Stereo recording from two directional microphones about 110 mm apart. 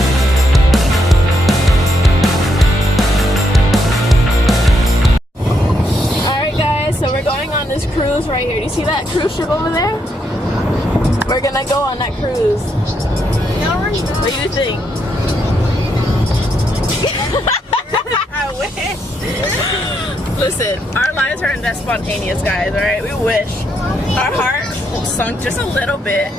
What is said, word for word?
Alright guys, so we're going on this cruise right here. Do you see that cruise ship over there? We're gonna go on that cruise. What do you think? I wish. Listen, our lives aren't that spontaneous, guys, alright? We wish. Our heart sunk just a little bit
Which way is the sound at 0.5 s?
Centre (ahead or behind).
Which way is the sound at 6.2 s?
45° left (ahead or behind).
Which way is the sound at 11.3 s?
35° left (ahead or behind).